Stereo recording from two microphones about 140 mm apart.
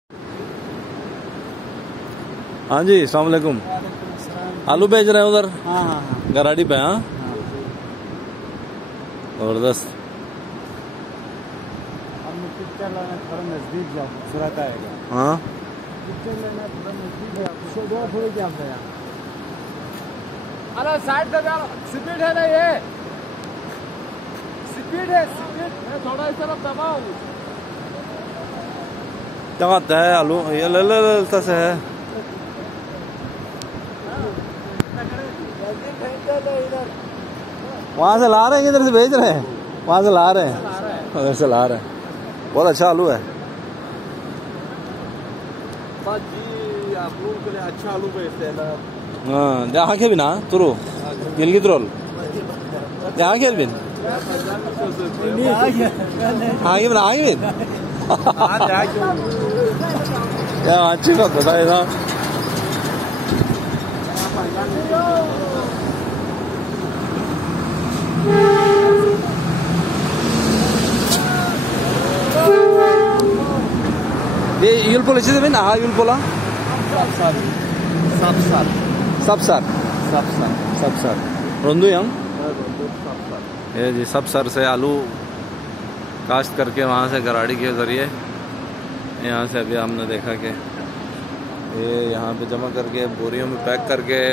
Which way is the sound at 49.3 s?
45° right (ahead or behind).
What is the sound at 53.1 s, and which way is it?
Speech, 40° right (ahead or behind).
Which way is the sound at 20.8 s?
10° right (ahead or behind).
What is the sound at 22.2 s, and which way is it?
Speech, 5° left (ahead or behind).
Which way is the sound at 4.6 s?
35° right (ahead or behind).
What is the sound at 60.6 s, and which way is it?
Speech, 35° right (ahead or behind).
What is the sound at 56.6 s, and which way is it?
Speech, 45° right (ahead or behind).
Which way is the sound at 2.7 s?
30° right (ahead or behind).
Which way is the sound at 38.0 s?
20° right (ahead or behind).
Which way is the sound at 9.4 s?
35° right (ahead or behind).